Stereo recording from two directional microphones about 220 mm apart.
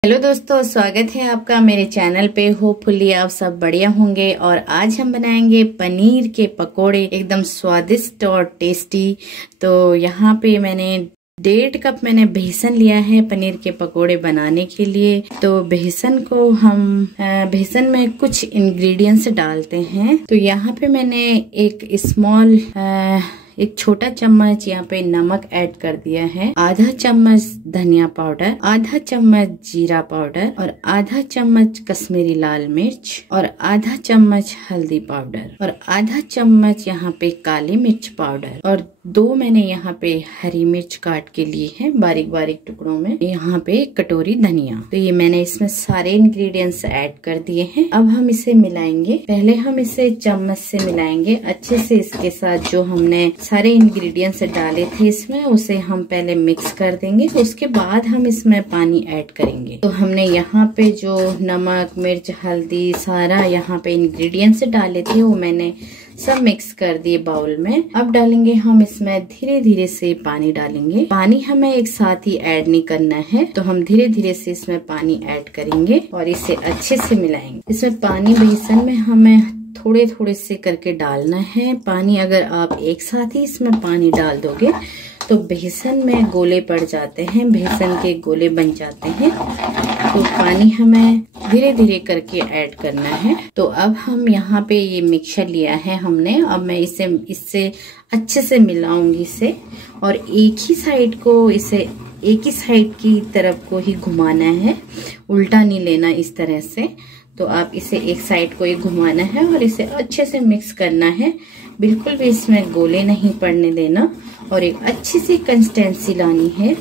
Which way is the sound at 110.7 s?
40° right (ahead or behind).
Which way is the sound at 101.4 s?
50° right (ahead or behind).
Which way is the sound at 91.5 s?
45° right (ahead or behind).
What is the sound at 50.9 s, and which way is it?
A woman's voice, 40° right (ahead or behind).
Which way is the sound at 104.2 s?
50° right (ahead or behind).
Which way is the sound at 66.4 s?
45° right (ahead or behind).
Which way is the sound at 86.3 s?
40° right (ahead or behind).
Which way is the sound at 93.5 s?
45° right (ahead or behind).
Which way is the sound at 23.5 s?
45° right (ahead or behind).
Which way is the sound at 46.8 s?
40° right (ahead or behind).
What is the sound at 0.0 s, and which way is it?
Speech, 45° right (ahead or behind).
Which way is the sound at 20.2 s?
35° right (ahead or behind).